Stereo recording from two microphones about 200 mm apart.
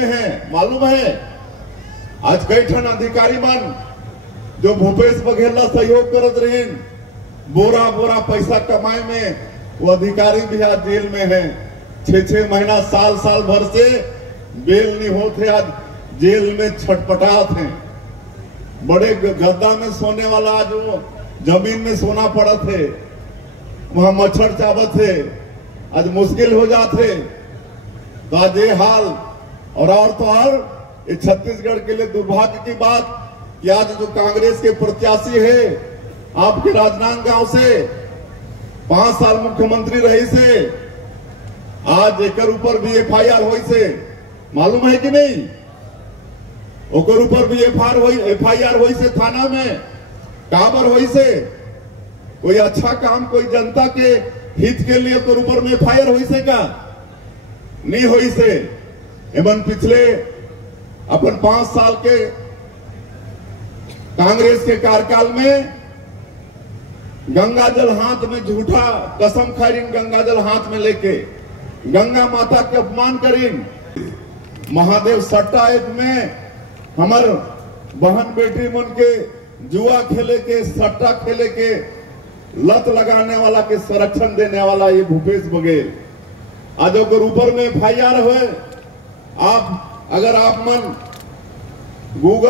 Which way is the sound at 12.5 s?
60° right (ahead or behind).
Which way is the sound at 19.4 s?
60° right (ahead or behind).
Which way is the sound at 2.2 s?
60° right (ahead or behind).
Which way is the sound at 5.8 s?
60° right (ahead or behind).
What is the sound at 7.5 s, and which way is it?
A man's voice, 60° right (ahead or behind).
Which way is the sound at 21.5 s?
60° right (ahead or behind).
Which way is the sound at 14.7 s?
60° right (ahead or behind).